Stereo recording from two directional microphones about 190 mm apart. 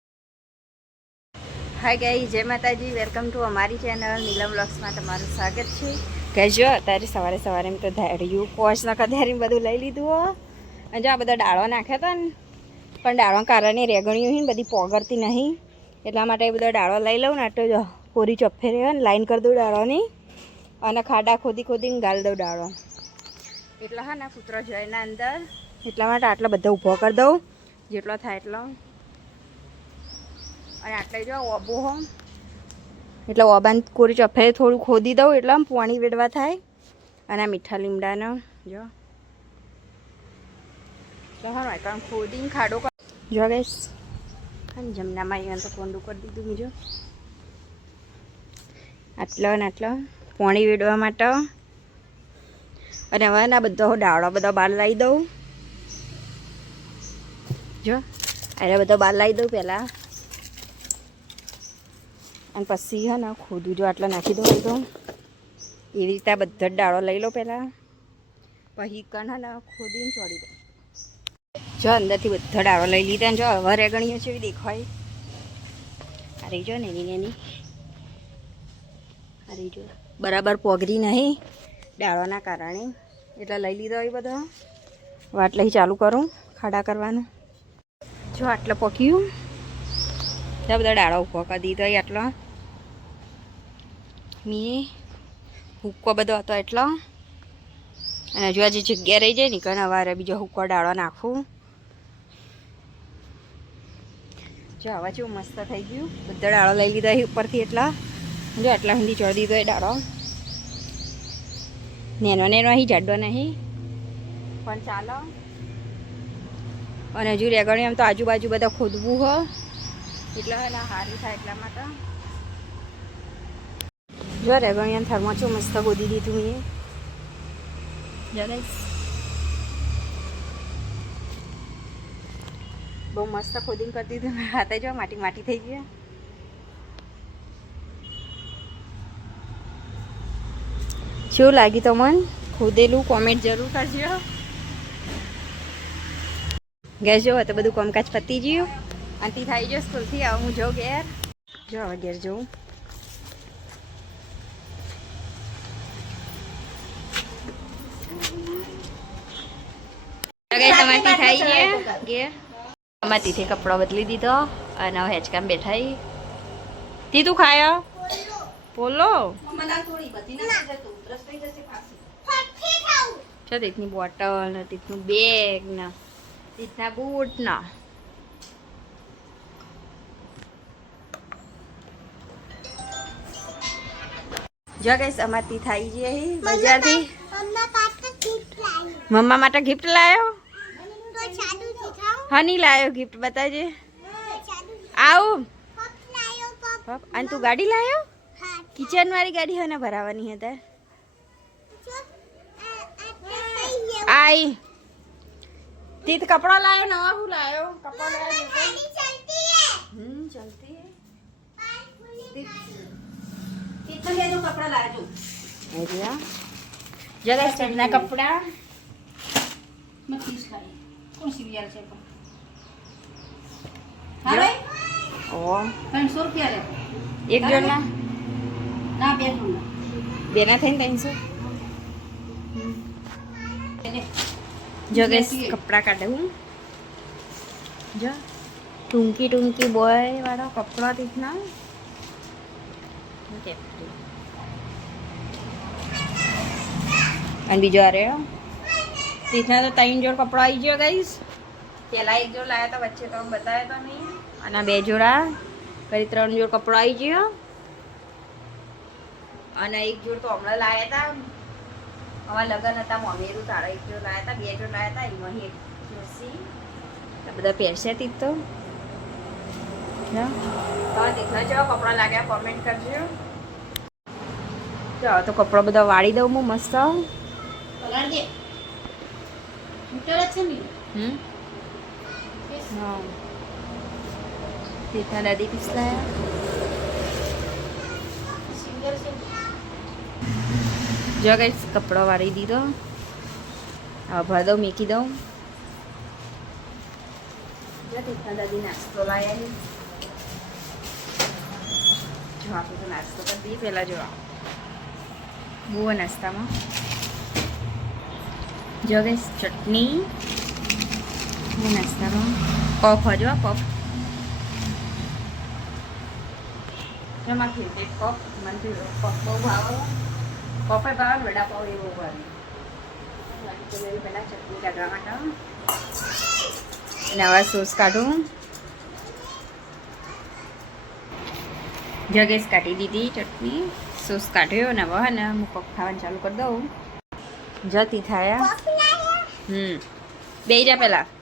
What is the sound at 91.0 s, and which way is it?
Speech, 5° left (ahead or behind).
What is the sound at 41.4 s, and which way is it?
Speech, 20° left (ahead or behind).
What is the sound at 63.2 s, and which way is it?
Speech, 5° right (ahead or behind).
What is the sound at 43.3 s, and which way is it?
Speech, 15° right (ahead or behind).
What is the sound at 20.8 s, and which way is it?
Speech, 35° left (ahead or behind).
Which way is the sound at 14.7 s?
25° left (ahead or behind).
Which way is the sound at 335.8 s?
15° left (ahead or behind).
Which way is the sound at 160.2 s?
Centre (ahead or behind).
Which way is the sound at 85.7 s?
5° right (ahead or behind).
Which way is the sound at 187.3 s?
10° left (ahead or behind).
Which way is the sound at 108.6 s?
35° right (ahead or behind).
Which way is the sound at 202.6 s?
10° left (ahead or behind).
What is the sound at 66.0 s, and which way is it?
Speech, 15° right (ahead or behind).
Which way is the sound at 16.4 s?
10° left (ahead or behind).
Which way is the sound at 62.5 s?
20° right (ahead or behind).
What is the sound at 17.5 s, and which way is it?
Speech, 45° left (ahead or behind).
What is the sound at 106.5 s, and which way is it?
A woman's voice, 25° right (ahead or behind).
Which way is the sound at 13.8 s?
35° left (ahead or behind).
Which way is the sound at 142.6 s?
25° right (ahead or behind).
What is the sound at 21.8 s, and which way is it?
Speech, 10° left (ahead or behind).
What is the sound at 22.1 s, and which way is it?
Speech, 40° left (ahead or behind).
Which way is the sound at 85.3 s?
20° right (ahead or behind).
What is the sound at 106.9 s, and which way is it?
Speech, 10° right (ahead or behind).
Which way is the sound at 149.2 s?
10° left (ahead or behind).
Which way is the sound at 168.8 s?
10° right (ahead or behind).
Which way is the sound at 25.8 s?
25° right (ahead or behind).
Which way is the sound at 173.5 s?
10° right (ahead or behind).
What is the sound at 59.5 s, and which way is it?
Speech, centre (ahead or behind).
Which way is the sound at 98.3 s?
5° left (ahead or behind).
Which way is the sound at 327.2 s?
10° right (ahead or behind).